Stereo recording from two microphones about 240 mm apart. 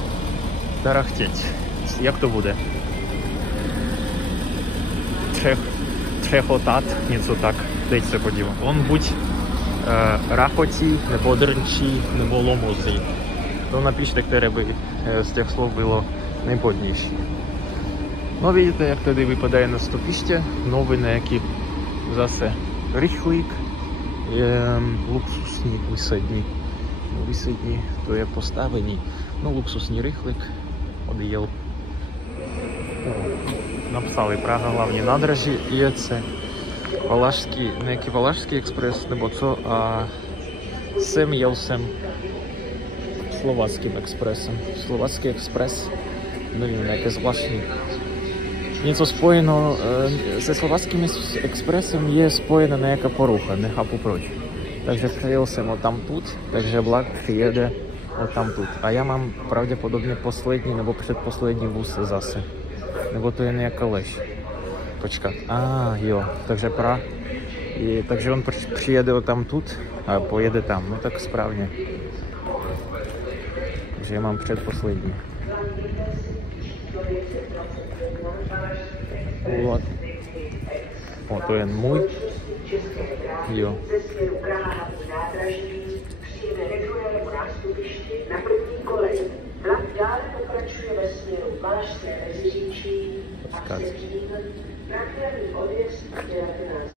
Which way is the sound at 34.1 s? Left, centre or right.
Centre.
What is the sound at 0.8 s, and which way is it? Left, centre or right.
Speech, centre.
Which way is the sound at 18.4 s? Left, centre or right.
Centre.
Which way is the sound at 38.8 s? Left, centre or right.
Centre.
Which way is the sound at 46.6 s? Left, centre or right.
Centre.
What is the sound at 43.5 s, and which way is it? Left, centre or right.
Speech, right.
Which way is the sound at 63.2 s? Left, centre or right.
Centre.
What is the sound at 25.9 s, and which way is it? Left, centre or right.
Speech, right.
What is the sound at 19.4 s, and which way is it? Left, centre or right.
Speech, centre.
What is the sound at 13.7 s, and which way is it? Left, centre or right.
Speech, centre.